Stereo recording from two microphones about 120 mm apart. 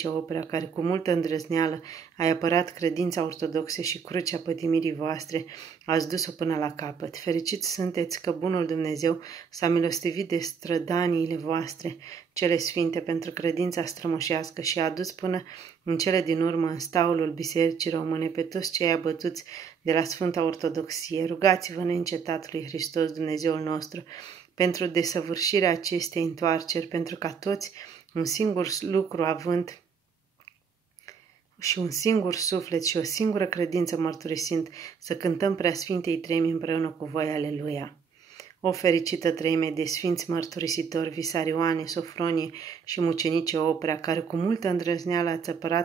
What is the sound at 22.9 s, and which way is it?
Speech, 30° left (ahead or behind).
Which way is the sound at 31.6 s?
25° left (ahead or behind).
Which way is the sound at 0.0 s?
30° left (ahead or behind).